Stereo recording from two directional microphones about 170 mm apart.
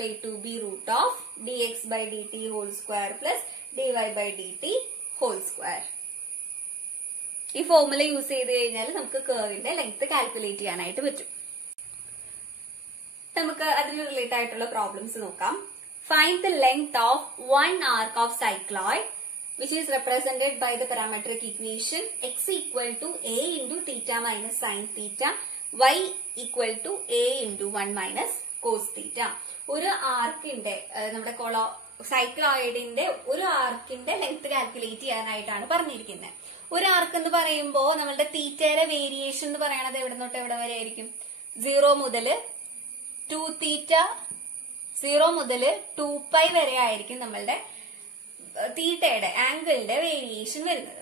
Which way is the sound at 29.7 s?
15° right (ahead or behind).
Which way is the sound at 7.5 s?
Centre (ahead or behind).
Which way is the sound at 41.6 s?
35° right (ahead or behind).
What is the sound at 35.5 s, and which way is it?
A woman's voice, 35° right (ahead or behind).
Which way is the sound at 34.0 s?
40° right (ahead or behind).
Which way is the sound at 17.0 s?
5° right (ahead or behind).